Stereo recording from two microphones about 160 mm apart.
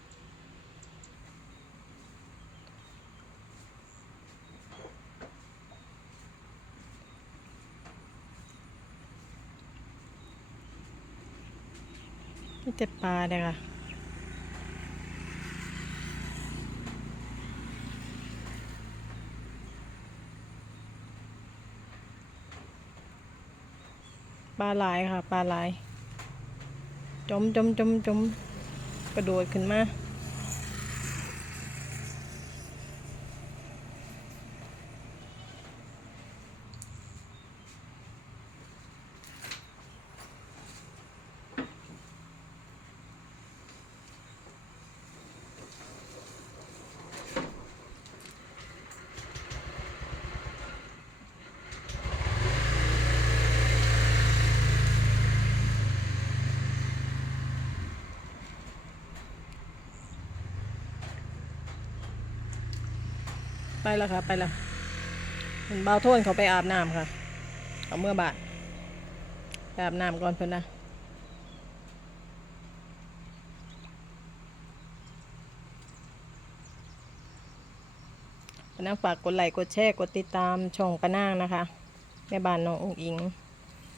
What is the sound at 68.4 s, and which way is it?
Vehicle, 10° right (ahead or behind).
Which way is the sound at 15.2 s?
5° right (ahead or behind).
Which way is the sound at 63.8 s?
Centre (ahead or behind).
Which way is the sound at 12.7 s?
Centre (ahead or behind).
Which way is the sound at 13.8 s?
20° right (ahead or behind).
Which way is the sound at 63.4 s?
20° left (ahead or behind).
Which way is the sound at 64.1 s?
15° left (ahead or behind).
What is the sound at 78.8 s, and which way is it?
Speech, 5° right (ahead or behind).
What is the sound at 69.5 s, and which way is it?
Speech, centre (ahead or behind).